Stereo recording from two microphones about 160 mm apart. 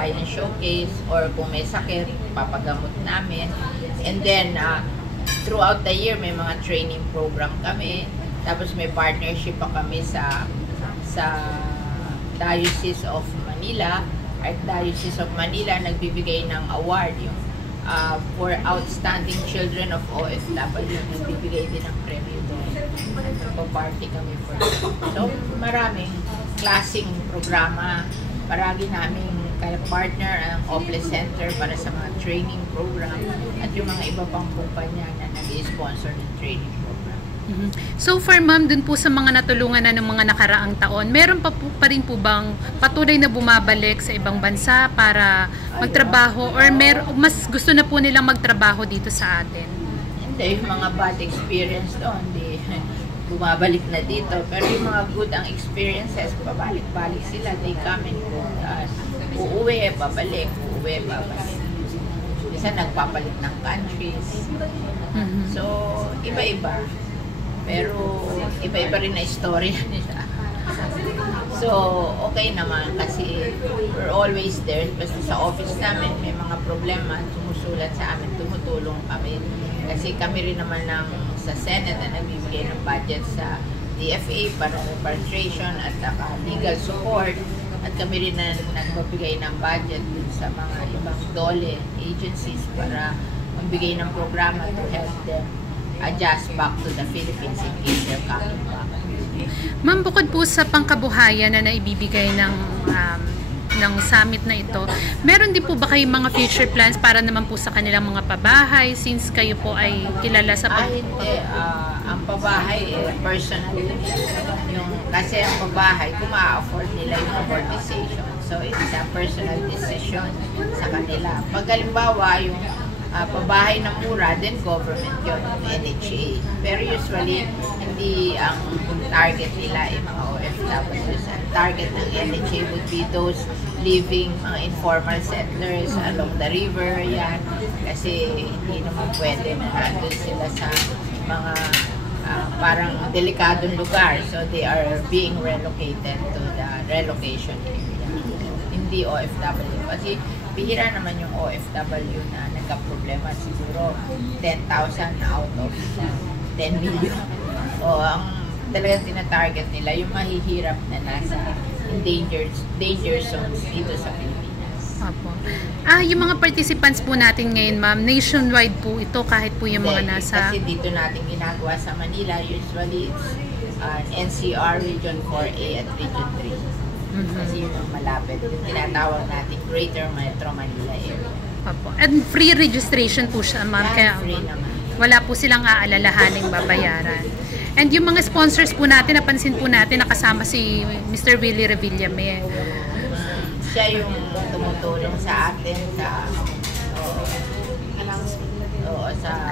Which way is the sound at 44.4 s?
25° right (ahead or behind).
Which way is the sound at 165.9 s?
20° right (ahead or behind).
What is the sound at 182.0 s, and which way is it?
A woman's voice, 25° right (ahead or behind).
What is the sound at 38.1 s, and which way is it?
A woman's voice, 30° right (ahead or behind).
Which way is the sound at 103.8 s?
25° right (ahead or behind).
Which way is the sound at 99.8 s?
30° right (ahead or behind).